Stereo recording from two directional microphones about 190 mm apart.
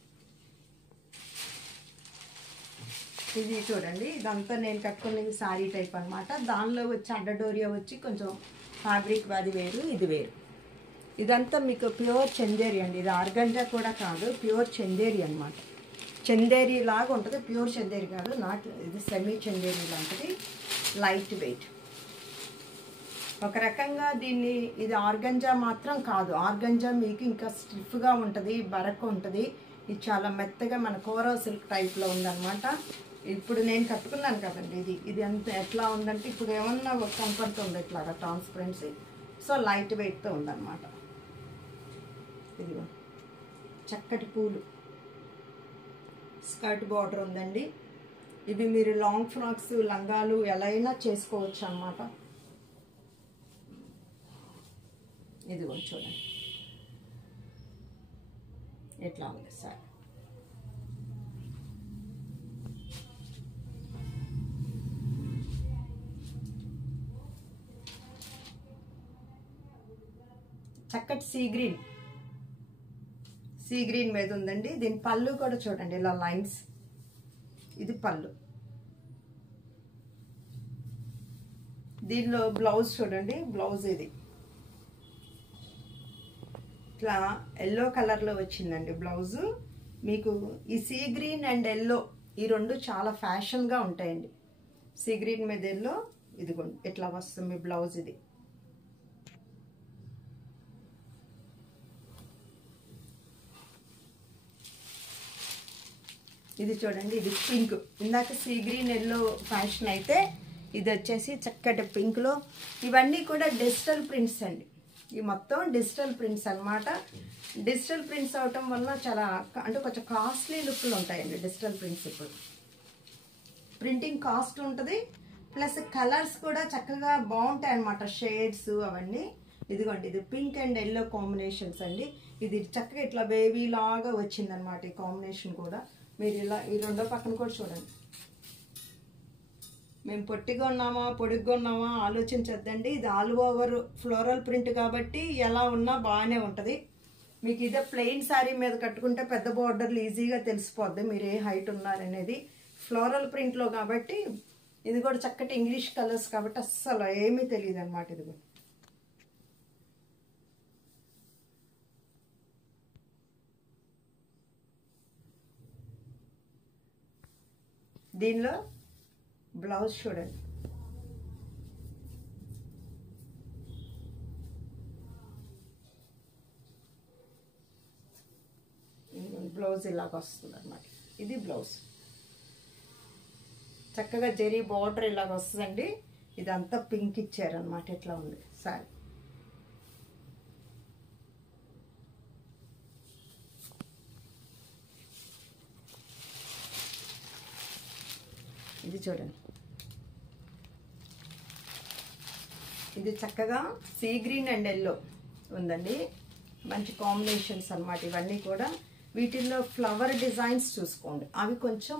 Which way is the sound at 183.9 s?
5° right (ahead or behind).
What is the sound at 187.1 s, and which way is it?
Speech, 5° right (ahead or behind).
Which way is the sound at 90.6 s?
10° right (ahead or behind).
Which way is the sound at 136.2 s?
10° right (ahead or behind).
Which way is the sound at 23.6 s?
5° right (ahead or behind).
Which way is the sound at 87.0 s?
10° right (ahead or behind).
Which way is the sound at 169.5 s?
5° right (ahead or behind).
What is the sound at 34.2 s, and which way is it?
A woman's voice, 5° right (ahead or behind).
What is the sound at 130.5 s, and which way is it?
Speech, 25° right (ahead or behind).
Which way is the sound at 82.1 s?
10° right (ahead or behind).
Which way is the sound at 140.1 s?
25° right (ahead or behind).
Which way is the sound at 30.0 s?
5° right (ahead or behind).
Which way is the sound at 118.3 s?
Centre (ahead or behind).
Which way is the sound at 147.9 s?
10° right (ahead or behind).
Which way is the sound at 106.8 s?
10° right (ahead or behind).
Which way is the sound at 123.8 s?
20° right (ahead or behind).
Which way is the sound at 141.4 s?
35° right (ahead or behind).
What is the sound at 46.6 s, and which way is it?
Speech, 35° right (ahead or behind).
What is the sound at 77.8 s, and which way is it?
A woman's voice, 10° right (ahead or behind).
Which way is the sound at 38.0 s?
5° right (ahead or behind).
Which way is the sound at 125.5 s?
20° right (ahead or behind).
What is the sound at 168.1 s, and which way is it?
Speech, 10° right (ahead or behind).